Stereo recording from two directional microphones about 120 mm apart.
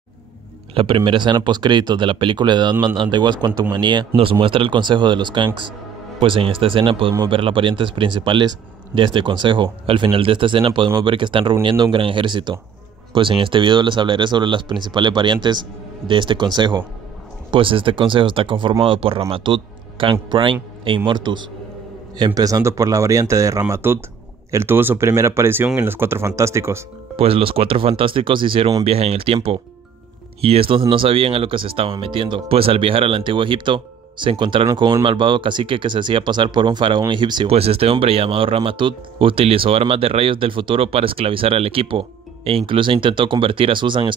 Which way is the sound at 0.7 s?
45° right (ahead or behind).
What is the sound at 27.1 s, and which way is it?
Speech, 50° right (ahead or behind).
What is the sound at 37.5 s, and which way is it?
Speech, 55° right (ahead or behind).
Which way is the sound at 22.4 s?
30° right (ahead or behind).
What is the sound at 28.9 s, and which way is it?
Speech, 55° right (ahead or behind).